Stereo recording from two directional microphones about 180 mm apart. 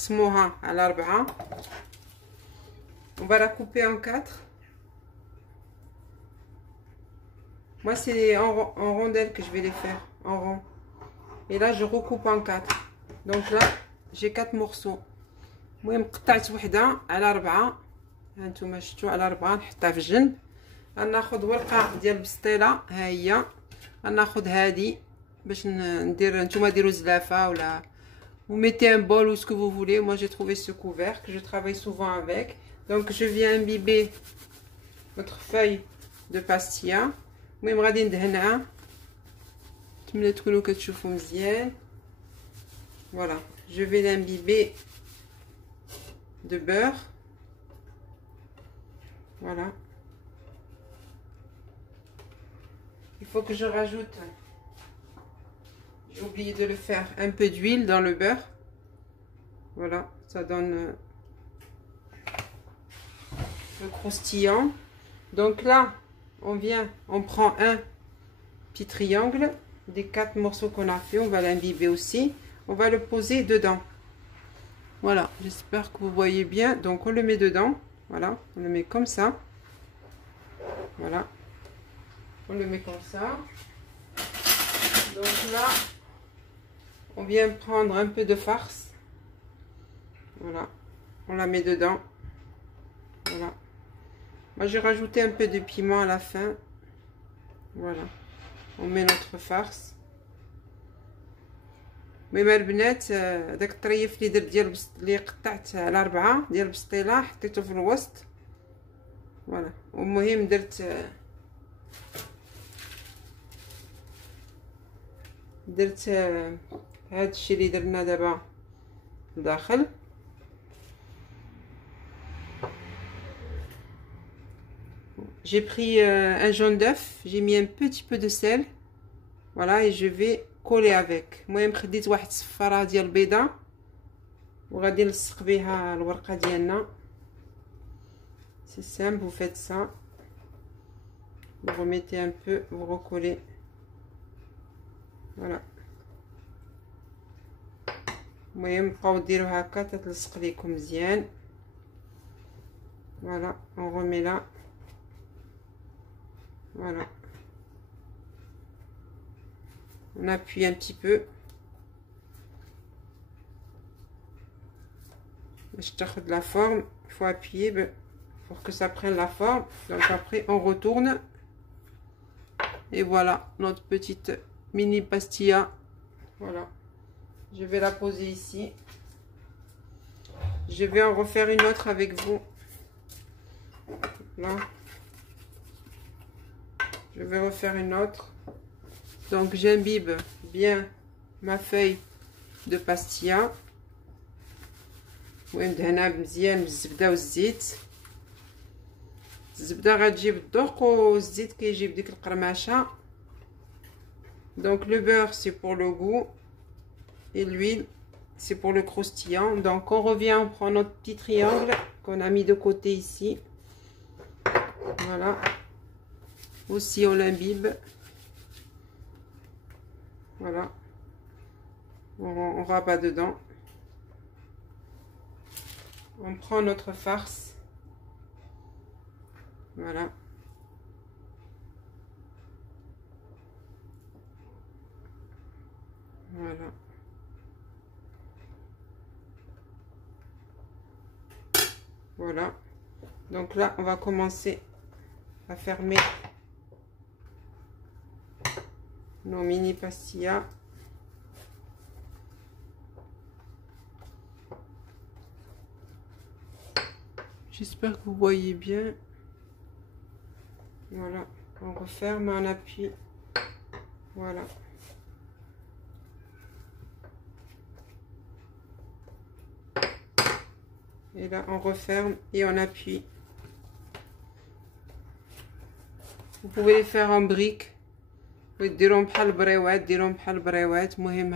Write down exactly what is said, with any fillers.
نقسموها على أربعة on va la couper en quatre. Moi c'est en, en rondelles que je vais les faire en rond et là je recoupe en quatre. Donc là j'ai quatre morceaux. المهم قطعت وحده على أربعة ها نتوما شفتوا على أربعة نحطها في الجنب. غناخذ ورقه ديال البسطيله ها هي غناخذ هذه باش ندير نتوما ديروا زلافه ولا vous mettez un bol ou ce que vous voulez. Moi j'ai trouvé ce couvercle, je travaille souvent avec. Donc je viens imbiber notre feuille de pastilla. المهم غادي ندهنها نتمنى تكونوا كتشوفوا مزيان. Voilà, je vais l'imbiber de beurre. Voilà. Il faut que je rajoute, j'ai oublié de le faire, un peu d'huile dans le beurre. Voilà, ça donne le croustillant. Donc là on vient, on prend un petit triangle des quatre morceaux qu'on a fait, on va l'imbiber aussi, on va le poser dedans. Voilà, j'espère que vous voyez bien. Donc on le met dedans, voilà, on le met comme ça. Voilà, on le met comme ça. Donc là on vient prendre un peu de farce, voilà, on la met dedans. Voilà, moi j'ai rajouté un peu de piment à la fin. Voilà, on met notre farce. المهم البنات داك الطريف اللي درت ديال اللي قطعت على أربعة ديال البسطيله حطيته في الوسط. فوالا المهم درت درت هذا الشيء اللي درنا دابا لداخل. J'ai pris euh, un jaune d'œuf, j'ai mis un petit peu de sel. Voilà, et je vais coller avec. المهم خديت واحد الصفاره ديال البيضه وغادي نلصق بها الورقه ديالنا. C'est simple, vous faites ça. Vous remettez un peu, vous recollez. Voilà. المهم بقاو ديروا هكا تتلصق ليكم مزيان. Voilà, on remet là. Voilà, on appuie un petit peu باش تاخد la forme. Il faut appuyer pour que ça prenne la forme. Donc après on retourne et voilà notre petite mini pastilla. Voilà, je vais la poser ici. Je vais en refaire une autre avec vous là. Je vais refaire une autre. Donc j'imbibe bien ma feuille de pastilla. وندهنها مزيان بالزبده والزيت. الزبده غتجيب الذوق والزيت كيجيب ديك القرماشه. Donc le beurre c'est pour le goût et l'huile c'est pour le croustillant. Donc on revient, on prend notre petit triangle qu'on a mis de côté ici. Voilà, aussi on l'imbibe. Voilà, on, on rabat dedans. On prend notre farce. Voilà, voilà, voilà. Donc là on va commencer à fermer nos mini pastillas. J'espère que vous voyez bien. Voilà, on referme, on appuie. Voilà. Et là on referme et on appuie. Vous pouvez les faire en briques. ديرهم بحال البريوات ديرهم بحال البريوات. مهم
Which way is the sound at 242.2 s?
45° left (ahead or behind).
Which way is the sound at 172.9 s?
60° left (ahead or behind).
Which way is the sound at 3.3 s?
50° left (ahead or behind).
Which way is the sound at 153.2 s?
35° left (ahead or behind).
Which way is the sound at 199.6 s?
50° left (ahead or behind).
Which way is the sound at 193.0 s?
55° left (ahead or behind).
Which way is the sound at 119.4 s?
40° left (ahead or behind).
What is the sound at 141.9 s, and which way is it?
Speech, 40° left (ahead or behind).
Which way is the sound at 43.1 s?
55° left (ahead or behind).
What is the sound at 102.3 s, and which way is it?
Speech, 55° left (ahead or behind).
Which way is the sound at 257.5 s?
60° left (ahead or behind).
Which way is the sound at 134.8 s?
40° left (ahead or behind).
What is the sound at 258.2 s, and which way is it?
Speech, 60° left (ahead or behind).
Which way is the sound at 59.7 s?
55° left (ahead or behind).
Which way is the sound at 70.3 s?
40° left (ahead or behind).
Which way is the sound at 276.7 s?
45° left (ahead or behind).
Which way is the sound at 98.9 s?
45° left (ahead or behind).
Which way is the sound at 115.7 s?
40° left (ahead or behind).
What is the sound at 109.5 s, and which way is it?
Speech, 55° left (ahead or behind).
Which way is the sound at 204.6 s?
45° left (ahead or behind).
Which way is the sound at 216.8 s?
60° left (ahead or behind).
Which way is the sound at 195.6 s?
45° left (ahead or behind).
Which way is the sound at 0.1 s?
60° left (ahead or behind).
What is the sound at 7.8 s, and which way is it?
Speech, 55° left (ahead or behind).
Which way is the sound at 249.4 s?
45° left (ahead or behind).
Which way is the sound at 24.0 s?
60° left (ahead or behind).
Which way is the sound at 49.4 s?
45° left (ahead or behind).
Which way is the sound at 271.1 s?
40° left (ahead or behind).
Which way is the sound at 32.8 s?
55° left (ahead or behind).